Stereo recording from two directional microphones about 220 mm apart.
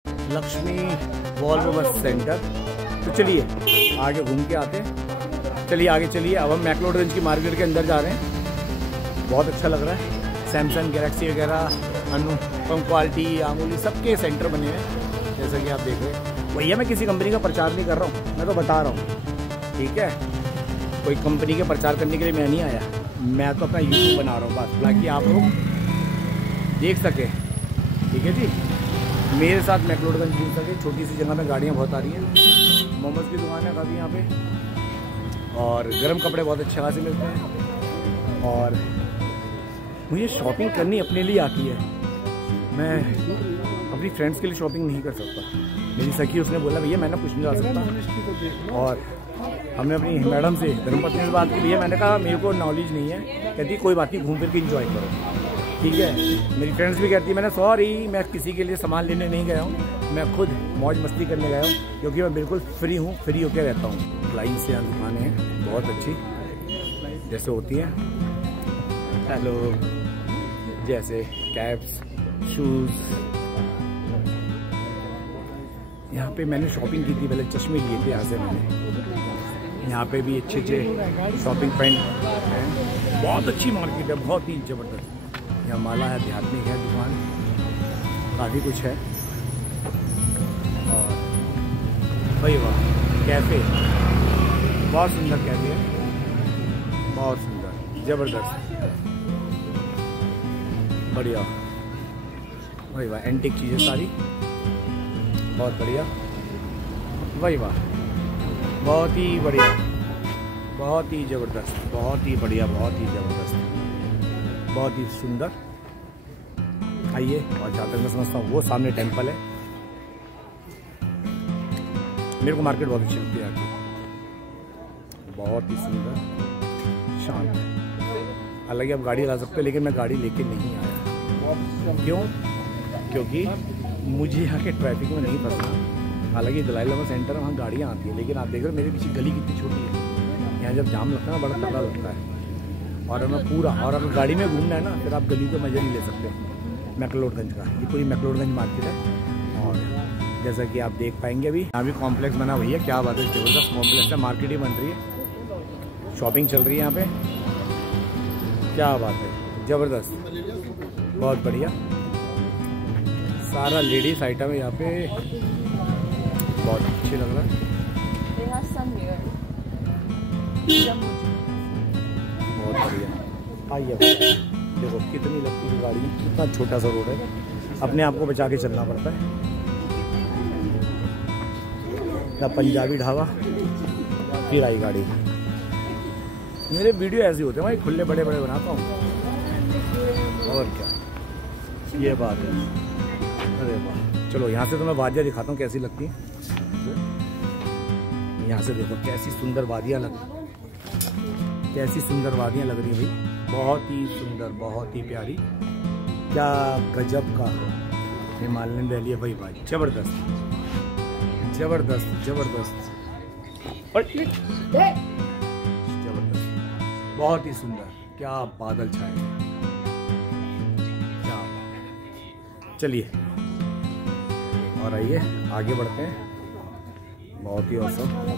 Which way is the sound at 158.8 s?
10° left (ahead or behind).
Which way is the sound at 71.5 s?
5° left (ahead or behind).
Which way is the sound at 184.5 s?
20° left (ahead or behind).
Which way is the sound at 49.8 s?
10° left (ahead or behind).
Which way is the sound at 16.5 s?
10° left (ahead or behind).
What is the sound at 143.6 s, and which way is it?
Speech, 5° left (ahead or behind).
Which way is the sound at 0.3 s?
Centre (ahead or behind).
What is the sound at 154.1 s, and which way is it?
Speech, 5° left (ahead or behind).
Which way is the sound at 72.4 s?
5° left (ahead or behind).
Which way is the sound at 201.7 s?
10° left (ahead or behind).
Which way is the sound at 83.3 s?
5° left (ahead or behind).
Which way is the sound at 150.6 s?
10° left (ahead or behind).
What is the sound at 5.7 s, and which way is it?
Speech, 5° left (ahead or behind).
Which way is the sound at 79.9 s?
5° left (ahead or behind).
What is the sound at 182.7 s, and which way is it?
Speech, 15° left (ahead or behind).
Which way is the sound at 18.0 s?
Centre (ahead or behind).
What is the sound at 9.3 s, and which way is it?
Speech, 10° left (ahead or behind).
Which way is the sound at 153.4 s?
20° left (ahead or behind).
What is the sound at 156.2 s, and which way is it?
Speech, 5° left (ahead or behind).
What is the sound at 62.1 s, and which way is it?
Speech, 15° left (ahead or behind).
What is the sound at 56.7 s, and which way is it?
Speech, 10° left (ahead or behind).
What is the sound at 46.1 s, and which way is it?
Speech, 5° left (ahead or behind).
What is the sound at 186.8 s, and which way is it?
Speech, 10° left (ahead or behind).